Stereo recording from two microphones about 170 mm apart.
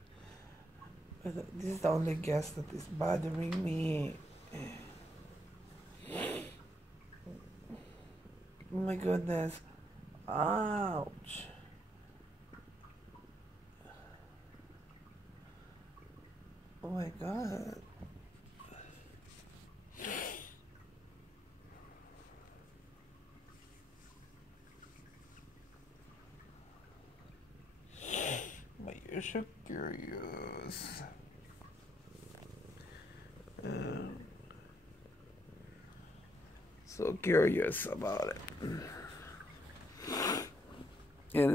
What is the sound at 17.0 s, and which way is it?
Speech, 15° left (ahead or behind).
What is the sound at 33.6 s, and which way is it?
Dog, 85° left.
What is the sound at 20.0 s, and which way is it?
Snort, 50° left (ahead or behind).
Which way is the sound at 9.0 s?
35° right (ahead or behind).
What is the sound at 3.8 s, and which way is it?
Speech, 5° left (ahead or behind).